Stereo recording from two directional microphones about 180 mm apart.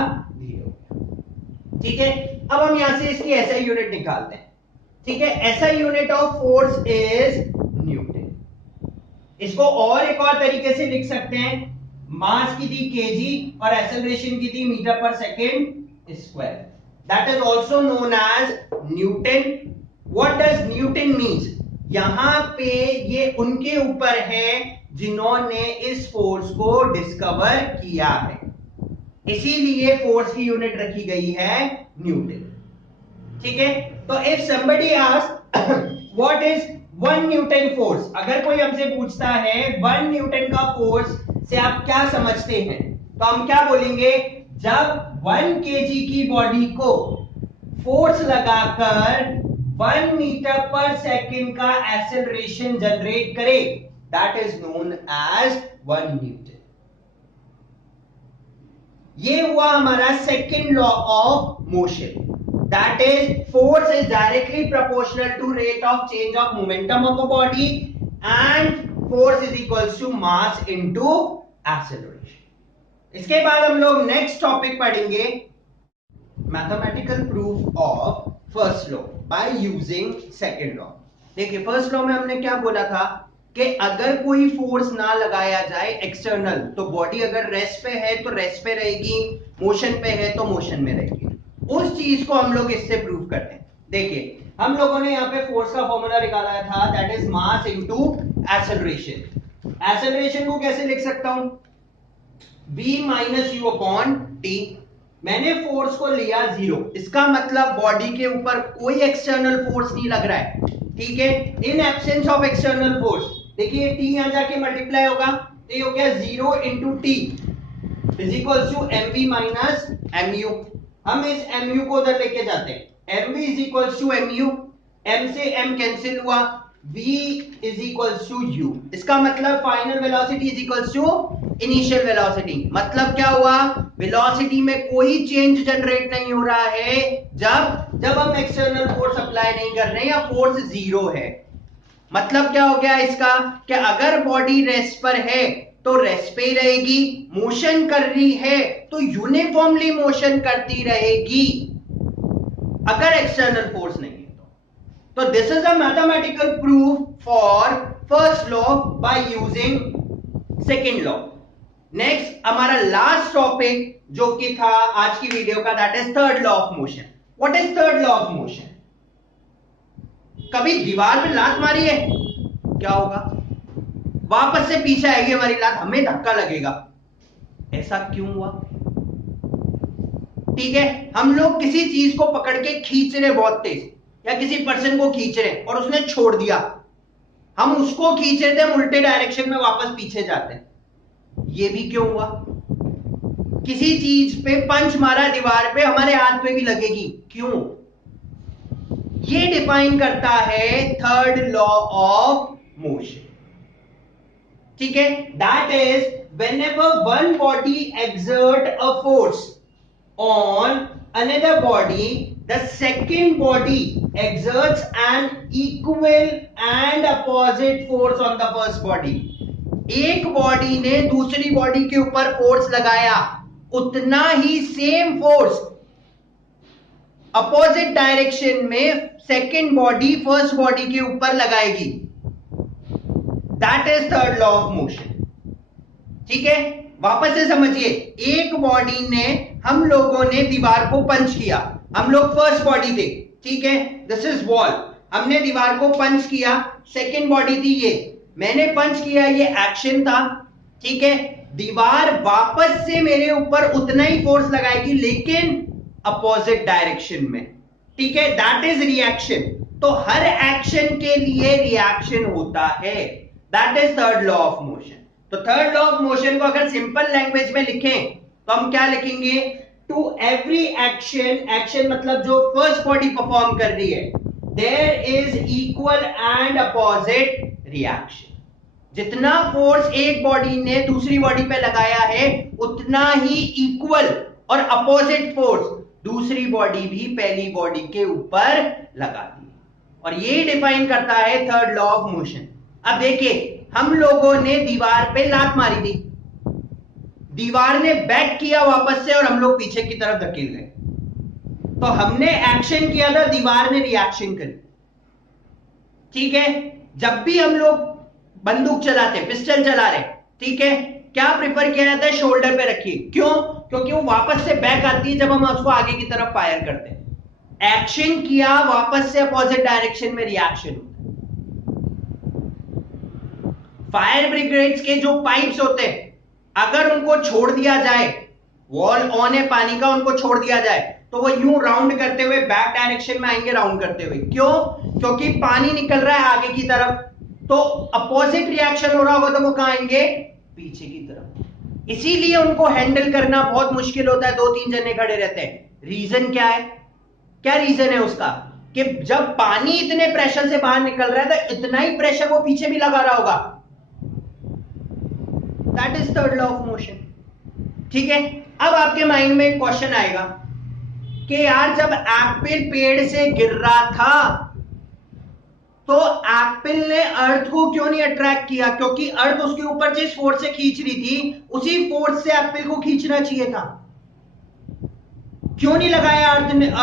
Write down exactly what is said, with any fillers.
दिए हुए। ठीक है, अब हम यहां से इसकी एसआई यूनिट निकालते हैं। ठीक है, SI unit of force is Newton. इसको और एक और तरीके से लिख सकते हैं, मास की थी केजी और एक्सेलरेशन की थी मीटर पर second square, that is also known as Newton. What does Newton means? यहां पे ये उनके ऊपर है जिन्होंने इस फोर्स को डिस्कवर किया है, इसीलिए फोर्स की यूनिट रखी गई है न्यूटन। ठीक है, तो if somebody asks what is one Newton force, अगर कोई हमसे पूछता है वन न्यूटन का फोर्स से आप क्या समझते हैं, तो हम क्या बोलेंगे? जब वन केजी की बॉडी को फोर्स लगाकर वन मीटर पर सेकेंड का एक्सेलरेशन जनरेट करे, that is known as one Newton. ये हुआ हमारा second law of motion, that is force is directly proportional to rate of change of momentum of a body and force is equals to mass into acceleration. इसके बाद हम लोग next topic पढ़ेंगे, mathematical proof of first law by using second law. देखिए, first law में हमने क्या बोला था कि अगर कोई फोर्स ना लगाया जाए एक्सटर्नल, तो बॉडी अगर रेस्ट पे है तो रेस्ट पे रहेगी, मोशन पे है तो मोशन में रहेगी। उस चीज को हम लोग इससे प्रूव करते हैं। देखिए, हम लोगों ने यहाँ पे फोर्स का फॉर्मूला निकाला था, that is mass into acceleration. Acceleration को कैसे लिख सकता हूं? v minus you upon T. मैंने फोर्स को लिया जीरो, इसका मतलब बॉडी के ऊपर कोई एक्सटर्नल फोर्स नहीं लग रहा है। ठीक है, in absence of external force, देखिए टी यहां जाके मल्टीप्लाई होगा, तो ये हो गया zero into T is equal to M we minus M you. हम इस mu को उधर लेके जाते हैं, mv is equals to mu, m से m कैंसिल हुआ, v is equals to u। इसका मतलब final velocity is equals to initial velocity. मतलब क्या हुआ? वेलोसिटी में कोई चेंज जनरेट नहीं हो रहा है जब जब हम एक्सटर्नल फोर्स अप्लाई नहीं कर रहे हैं या फोर्स जीरो है। मतलब क्या हो गया इसका कि अगर बॉडी रेस्ट पर है तो रेस्ट पे रहेगी, मोशन कर रही है तो यूनिफॉर्मली मोशन करती रहेगी अगर एक्सटर्नल फोर्स नहीं है तो। तो this is a mathematical proof for first law by using second law. Next हमारा लास्ट टॉपिक जो कि था आज की वीडियो का, that is third law of motion. What is third law of motion? कभी दीवार पे लात मारी है, क्या होगा? वापस से पीछे आएगी हमारी लात, हमें धक्का लगेगा। ऐसा क्यों हुआ? ठीक है, हम लोग किसी चीज को पकड़ के खींच रहे बहुत तेज, या किसी पर्सन को खींच रहे और उसने छोड़ दिया, हम उसको खींच रहे थे, हम उल्टे डायरेक्शन में वापस पीछे जाते हैं। ये भी क्यों हुआ? किसी चीज पे पंच मारा दीवार पे, हमारे हाथ पे भी लगेगी, क्यों? ये डिफाइन करता है थर्ड लॉ ऑफ मोशन। ठीक है, that is whenever one body exert a force on another body, the second body exerts an equal and opposite force on the first body. एक बॉडी ने दूसरी बॉडी के ऊपर force लगाया, उतना ही same force opposite direction में second body first body के ऊपर लगाएगी. That is third law of motion. ठीक है, वापस से समझिए. एक बॉडी ने, हम लोगों ने दीवार को पंच किया, हम लोग फर्स्ट बॉडी थे. ठीक है, दिस इज वॉल. हमने दीवार को पंच किया, सेकेंड बॉडी थी ये, मैंने पंच किया, ये एक्शन था. ठीक है, दीवार वापस से मेरे ऊपर उतना ही फोर्स लगाएगी लेकिन अपोजिट डायरेक्शन में. ठीक है, दैट इज रिएक्शन. तो हर एक्शन के लिए रिएक्शन होता है. That is third law of motion. तो थर्ड लॉ ऑफ मोशन को अगर सिंपल लैंग्वेज में लिखें तो हम क्या लिखेंगे? टू एवरी एक्शन, एक्शन मतलब जो फर्स्ट बॉडी परफॉर्म कर रही है, there is equal and opposite reaction. जितना फोर्स एक बॉडी ने दूसरी बॉडी पे लगाया है, उतना ही इक्वल और अपोजिट फोर्स दूसरी बॉडी भी पहली बॉडी के ऊपर लगाती है. और ये डिफाइन करता है थर्ड लॉ ऑफ मोशन. अब देखिए, हम लोगों ने दीवार पे लात मारी थी, दीवार ने बैक किया वापस से और हम लोग पीछे की तरफ धकेल गए. तो हमने एक्शन किया था, दीवार ने रिएक्शन करी. ठीक है, जब भी हम लोग बंदूक चलाते, पिस्टल चला रहे, ठीक है, क्या प्रिफर किया जाता है? शोल्डर पे रखिए. क्यों? क्योंकि वो वापस से बैक आती है जब हम उसको आगे की तरफ फायर करते हैं. एक्शन किया, वापस से अपोजिट डायरेक्शन में रिएक्शन होता है. फायर ब्रिगेड्स के जो पाइप्स होते हैं, अगर उनको छोड़ दिया जाए, वॉल ऑन है पानी का, उनको छोड़ दिया जाए तो वो यूं राउंड करते हुए बैक डायरेक्शन में आएंगे, राउंड करते हुए. क्यों? क्योंकि पानी निकल रहा है आगे की तरफ, तो अपोजिट रिएक्शन हो रहा होगा तो वो कहां आएंगे? पीछे की तरफ. इसीलिए उनको हैंडल करना बहुत मुश्किल होता है, दो तीन जने खड़े रहते हैं. रीजन क्या है? क्या रीजन है उसका? कि जब पानी इतने प्रेशर से बाहर निकल रहा है तो इतना ही प्रेशर वो पीछे भी लगा रहा होगा. That is third law of motion. ठीक है, अब आपके माइंड में एक क्वेश्चन आएगा कि यार जब एप्पल पेड़ से गिर रहा था तो एप्पल ने अर्थ को क्यों नहीं अट्रैक्ट किया? क्योंकि अर्थ उसके ऊपर जिस फोर्स से खींच रही थी, उसी फोर्स से एप्पल को खींचना चाहिए था. क्यों नहीं लगाया अर्थ ने?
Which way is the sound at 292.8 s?
5° left (ahead or behind).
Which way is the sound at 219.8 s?
Centre (ahead or behind).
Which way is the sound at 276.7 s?
5° right (ahead or behind).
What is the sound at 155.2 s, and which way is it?
A man's voice, 5° left (ahead or behind).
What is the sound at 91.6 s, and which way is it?
A man's voice, 10° right (ahead or behind).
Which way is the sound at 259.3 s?
Centre (ahead or behind).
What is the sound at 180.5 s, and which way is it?
A woman's voice, centre (ahead or behind).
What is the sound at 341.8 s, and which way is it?
A man's voice, 5° left (ahead or behind).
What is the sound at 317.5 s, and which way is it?
A man's voice, centre (ahead or behind).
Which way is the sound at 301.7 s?
Centre (ahead or behind).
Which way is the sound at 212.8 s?
Centre (ahead or behind).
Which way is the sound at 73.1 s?
15° right (ahead or behind).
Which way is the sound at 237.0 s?
5° left (ahead or behind).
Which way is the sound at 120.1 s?
Centre (ahead or behind).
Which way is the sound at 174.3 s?
Centre (ahead or behind).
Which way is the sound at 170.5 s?
Centre (ahead or behind).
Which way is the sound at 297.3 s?
5° left (ahead or behind).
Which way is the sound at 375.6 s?
5° right (ahead or behind).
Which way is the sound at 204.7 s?
5° left (ahead or behind).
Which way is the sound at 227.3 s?
Centre (ahead or behind).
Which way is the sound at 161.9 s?
5° left (ahead or behind).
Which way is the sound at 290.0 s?
5° left (ahead or behind).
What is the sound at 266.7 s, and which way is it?
Speech, 10° left (ahead or behind).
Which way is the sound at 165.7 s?
10° left (ahead or behind).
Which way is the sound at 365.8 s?
5° right (ahead or behind).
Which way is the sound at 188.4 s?
Centre (ahead or behind).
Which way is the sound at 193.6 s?
5° left (ahead or behind).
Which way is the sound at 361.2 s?
10° left (ahead or behind).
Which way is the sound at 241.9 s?
Centre (ahead or behind).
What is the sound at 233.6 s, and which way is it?
Speech, 5° left (ahead or behind).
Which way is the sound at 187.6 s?
Centre (ahead or behind).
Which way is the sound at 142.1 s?
Centre (ahead or behind).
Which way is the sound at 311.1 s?
5° left (ahead or behind).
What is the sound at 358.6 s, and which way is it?
A man's voice, centre (ahead or behind).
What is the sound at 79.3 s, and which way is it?
A man's voice, 20° right (ahead or behind).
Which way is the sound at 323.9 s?
5° left (ahead or behind).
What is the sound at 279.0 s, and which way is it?
Speech, 5° left (ahead or behind).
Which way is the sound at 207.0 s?
Centre (ahead or behind).